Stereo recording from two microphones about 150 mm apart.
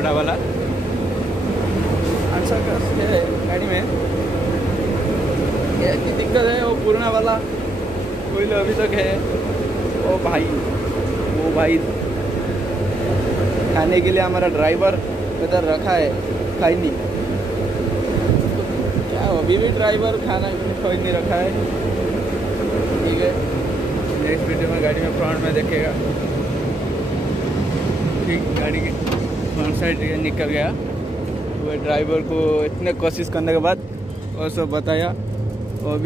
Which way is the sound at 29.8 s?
10° right (ahead or behind).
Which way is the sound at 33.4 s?
20° right (ahead or behind).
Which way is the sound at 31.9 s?
5° left (ahead or behind).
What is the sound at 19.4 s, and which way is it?
Speech, 30° right (ahead or behind).